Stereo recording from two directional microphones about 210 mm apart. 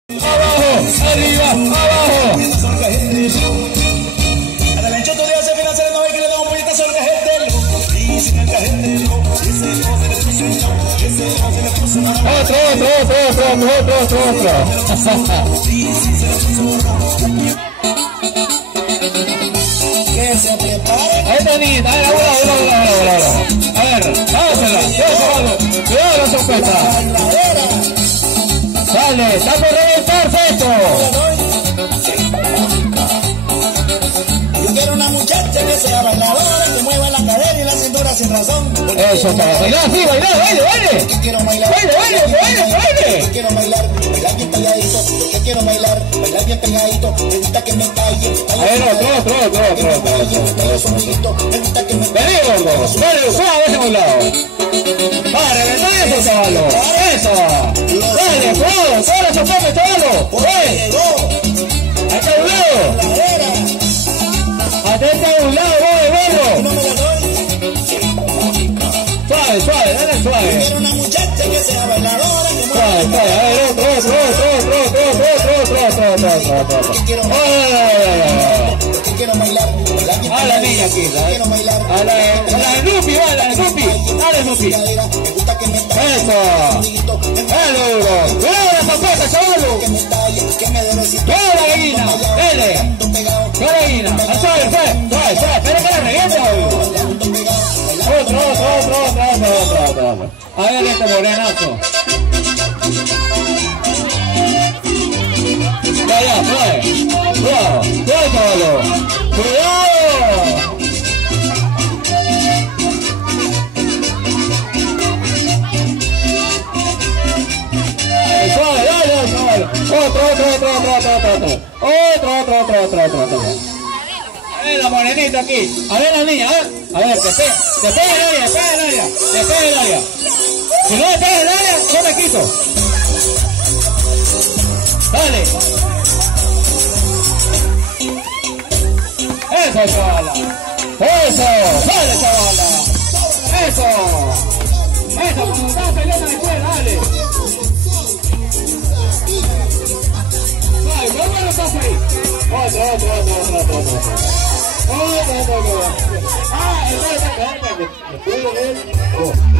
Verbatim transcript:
Abajo, arriba, abajo. Adelancho tu día se financia no hay que le da un puñetazo al cajete loco. Dicen el cajete loco, ese no se le puso un chau, ese no se le puso un chau. Otro, otro, otro, otro, otro, otro, otro. Sí, sí, se le puso un chau. Que se prepare. Ahí bonita, ahí la bola, bola, bola, bola, bola. A ver, dámela, déjalo, cuidado la sorpresa. Dale, está por reventar, Feto. Yo quiero una muchacha que sea bailadora, que mueva la cadera y la cintura sin razón. Eso, para bailar, sí, bailar, baile, baile. Que quiero bailar, baile, baile, baile, baile. Que quiero bailar, bailar bien pegadito. Que quiero bailar, bailar bien pegadito. Me gusta que me calle. A ver, otro, otro, otro, otro. Me gusta que me calle. Vení, gordo, dale, suave ese volado. Para reventar eso, chavalo. Eso. Dale, todo, todo eso, tope, chavalo. ¡Eh! ¡Hasta un lado! ¡Atente a un lado, voy, gordo! Suave, suave, dale suave. Quiero una muchacha que sea bailadora. Suave, suave, a ver, otro, otro, otro, otro, otro, otro, otro, otro, otro, otro. Quiero bailar. A la niña aquí, quiero bailar. A la Nupi, a la Nupi, a la Nupi. Eso. Dale, duro. Cuidado la papota, chavalo. Cuidado la gallina. Dale. Cuidado la gallina. Suave, suave, suave, suave. Espera que la reviente, boludo. Otro, otro, otro, otro, otro, otro, otro. A ver este morenazo. Ya, ya, suave. Cuidado, cuidado, chavalo. ¡Cuidado! Suave, dale, suave. Otro, otro, otro, otro, otro, otro, otro. Otro, otro, otro, otro, otro, otro. A ver la morenita aquí. A ver la niña, a ver. A ver, que pegue, que pegue el área, que pegue el área, que pegue el área. Si no le pegue el área, no me quito. Dale. Eso, chavala. Eso. Dale, chavala. Eso. Eso, como estás peleando después, dale. Ay, ¿cómo lo estás ahí? Otro, otro, otro, otro, otro, otro. Otro, otro, otro. Ah, espérate, espérate. ¿Me puedo ver?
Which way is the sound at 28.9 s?
55° right (ahead or behind).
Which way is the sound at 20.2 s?
55° right (ahead or behind).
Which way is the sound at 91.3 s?
55° right (ahead or behind).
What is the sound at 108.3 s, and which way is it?
Music, 55° right (ahead or behind).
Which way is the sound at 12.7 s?
55° right (ahead or behind).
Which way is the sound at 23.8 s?
55° right (ahead or behind).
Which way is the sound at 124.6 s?
55° right (ahead or behind).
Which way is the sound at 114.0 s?
55° right (ahead or behind).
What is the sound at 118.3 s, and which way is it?
Music, 55° right (ahead or behind).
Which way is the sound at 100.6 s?
55° right (ahead or behind).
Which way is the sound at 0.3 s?
55° right (ahead or behind).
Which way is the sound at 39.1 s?
50° right (ahead or behind).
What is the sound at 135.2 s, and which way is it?
Speech, 50° right (ahead or behind).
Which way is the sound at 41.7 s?
55° right (ahead or behind).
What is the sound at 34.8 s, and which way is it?
Music, 55° right (ahead or behind).